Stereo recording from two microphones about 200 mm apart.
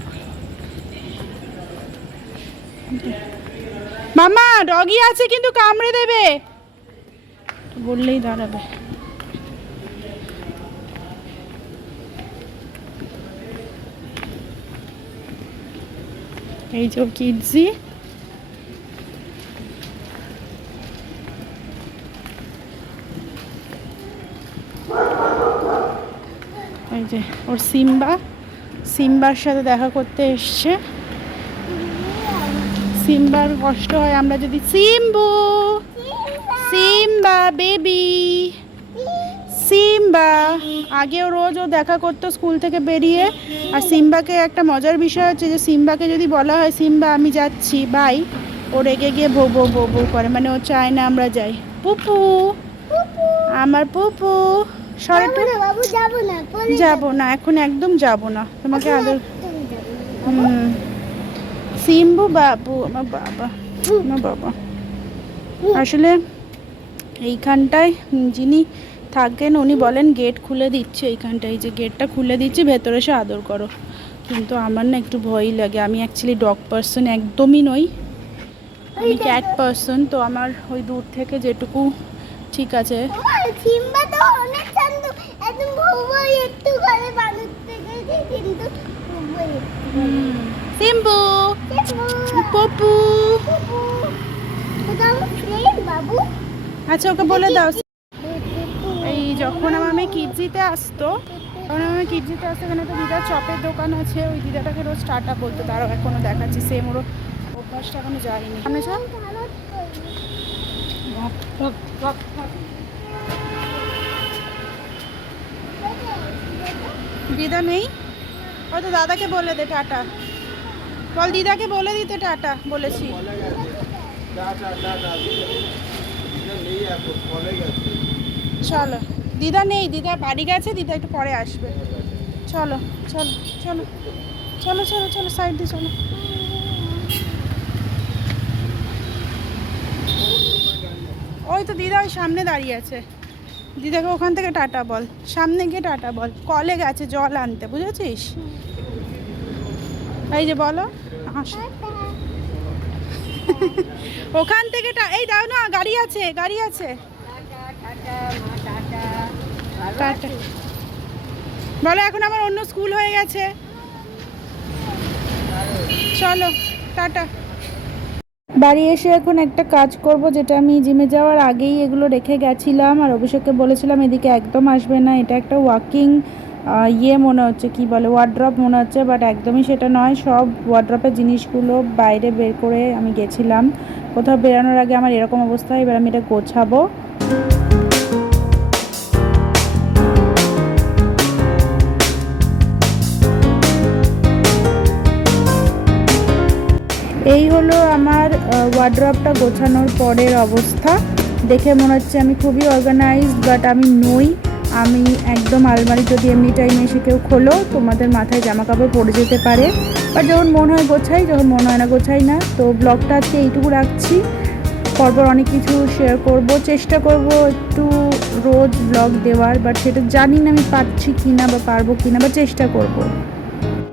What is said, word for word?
মামা ডগি আছে কিন্তু কামড়ে দেবে বললেই দাঁড়াবে। এই যে কিডজি এই যে ওর সিম্বা সিম্বার সাথে দেখা করতে এসছে। সিম্বার কষ্ট হয় আমরা যদি সিম্বু সিম্বা বেবি সিম্বা আগেও রোজ ও দেখা করতো স্কুল থেকে বেরিয়ে। আর সিম্বাকে একটা মজার বিষয় হচ্ছে যে সিম্বাকে যদি বলা হয় সিম্বা আমি যাচ্ছি বাই, ও রেগে গিয়ে বউ বউ বউ বউ করে, মানে ও চায় না আমরা যাই। পুপু আমার পুপু সরে যাবো না এখন একদম যাবো না তোমাকে আদর। হুম সিম্বু বাবু আমার বাবা আমার বাবা। আসলে এইখানটায় যিনি থাকেন উনি বলেন গেট খুলে দিচ্ছে, এইখানটায় যে গেটটা খুলে দিচ্ছে ভেতরে এসে আদর করো, কিন্তু আমার না একটু ভয়ই লাগে। আমি অ্যাকচুয়ালি ডগ পারসন একদমই নই, আমি ক্যাট পারসন। তো আমার ওই দূর থেকে যেটুকু ঠিক আছে। সিম্বু পপু আচ্ছা ওকে বলে দাও। এই যখন আমার মেয়ে কিডজিতে আসতো তখন আমার কিডজিতে আসতো এখানে তো দিদার চপের দোকান আছে, ওই দিদাটাকে রোজ টাটা বলতো, তারও এখনও দেখাচ্ছি, সেম ওরও অভ্যাসটা এখনো যায়নি। সামনে সব দিদা নেই, হয়তো দাদাকে বলে দে টাটা, বল দিদাকে বলে দিতে টাটা বলেছি। চলো দিদা নেই, দিদা বাড়ি গেছে, দিদা একটু পরে আসবে। চলো চলো চলো চলো চলো চলো সাইড দিয়ে চলো। ওই তো দিদা ওই সামনে দাঁড়িয়ে আছে, দিদাকে ওখান থেকে টাটা বল, সামনে গিয়ে টাটা বল, কলে গেছে জল আনতে বুঝেছিস। এই যে বলো ওখান থেকে এই দাও না, গাড়ি আছে গাড়ি আছে বলো। এখন আমার অন্য স্কুল হয়ে গেছে, চলো টাটা। বাড়ি এসে এখন একটা কাজ করব, যেটা আমি জিমে যাওয়ার আগেই এগুলো রেখে গেছিলাম, আর অভিষেককে বলেছিলাম এদিকে একদম আসবে না। এটা একটা ওয়াকিং ইয়ে মনে হচ্ছে, কি বলে ওয়ার্ড্রপ মনে হচ্ছে, বাট একদমই সেটা নয়। সব ওয়ার্ড্রপের জিনিসগুলো বাইরে বের করে আমি গেছিলাম। কোথাও বেরোনোর আগে আমার এরকম অবস্থা, এবার আমি এটা গোছাবো। এই হলো আমার ওয়ার্ড্রপটা গোছানোর পরের অবস্থা। দেখে মনে হচ্ছে আমি খুবই অর্গানাইজড, বাট আমি নই। আমি একদম আলমারি যদি এমনি টাইম এসে কেউ খোলো তোমাদের মাথায় জামা কাপড় পরে যেতে পারে, বাট যখন মন হয় গোছাই, যখন মন হয় না গোছাই না। তো ব্লগটা আজকে এইটুকু রাখছি, পরপর অনেক কিছু শেয়ার করব, চেষ্টা করব একটু রোজ ব্লগ দেওয়ার, বাট সেটা জানি না আমি পারছি কি না বা পারবো কি না, বা চেষ্টা করব।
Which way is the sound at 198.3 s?
Centre (ahead or behind).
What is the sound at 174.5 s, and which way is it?
Speech, 20° right (ahead or behind).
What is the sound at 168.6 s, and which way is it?
A woman's voice, 35° right (ahead or behind).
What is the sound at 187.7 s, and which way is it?
Music, centre (ahead or behind).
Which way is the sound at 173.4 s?
15° right (ahead or behind).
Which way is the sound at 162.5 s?
90° right.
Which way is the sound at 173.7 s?
30° right (ahead or behind).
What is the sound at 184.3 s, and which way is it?
A woman's voice, 25° right (ahead or behind).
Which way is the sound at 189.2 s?
Centre (ahead or behind).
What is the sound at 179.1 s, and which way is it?
A woman's voice, 25° right (ahead or behind).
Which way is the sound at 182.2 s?
25° right (ahead or behind).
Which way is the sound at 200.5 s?
Centre (ahead or behind).